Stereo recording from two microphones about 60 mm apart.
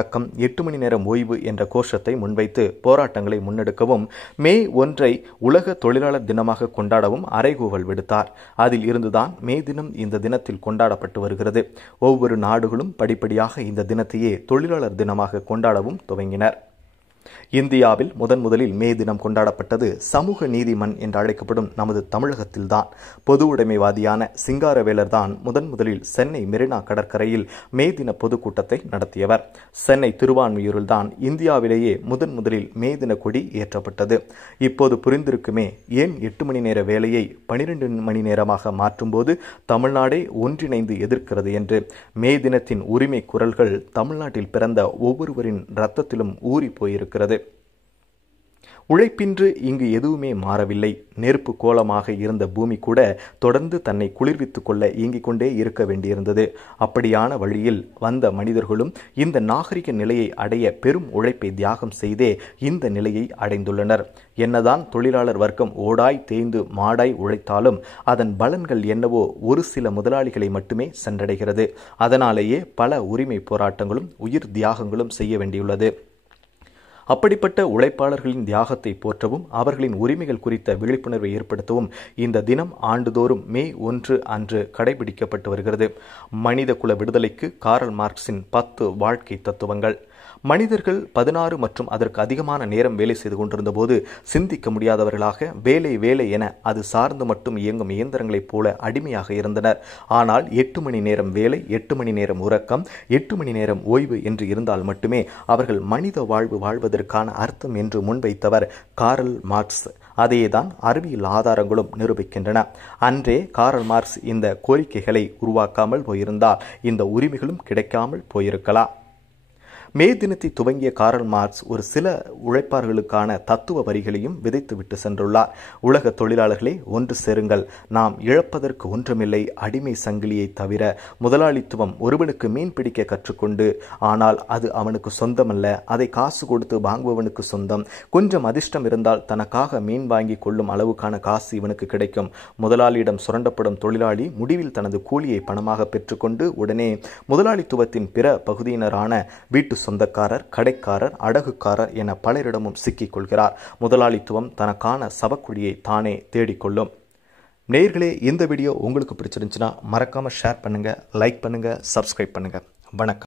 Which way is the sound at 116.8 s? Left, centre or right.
Left.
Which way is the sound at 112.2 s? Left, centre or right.
Left.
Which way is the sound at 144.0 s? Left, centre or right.
Left.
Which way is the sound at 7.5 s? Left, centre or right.
Centre.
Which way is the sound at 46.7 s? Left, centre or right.
Centre.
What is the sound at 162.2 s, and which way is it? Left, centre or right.
Speech, centre.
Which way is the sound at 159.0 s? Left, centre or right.
Left.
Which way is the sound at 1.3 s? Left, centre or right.
Left.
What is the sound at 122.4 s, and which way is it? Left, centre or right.
Speech, left.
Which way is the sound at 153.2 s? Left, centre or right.
Left.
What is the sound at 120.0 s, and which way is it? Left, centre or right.
Speech, centre.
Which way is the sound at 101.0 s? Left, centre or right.
Left.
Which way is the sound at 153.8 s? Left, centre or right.
Left.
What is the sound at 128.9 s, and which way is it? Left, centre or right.
Speech, centre.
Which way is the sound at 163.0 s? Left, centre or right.
Left.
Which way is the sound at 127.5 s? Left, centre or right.
Left.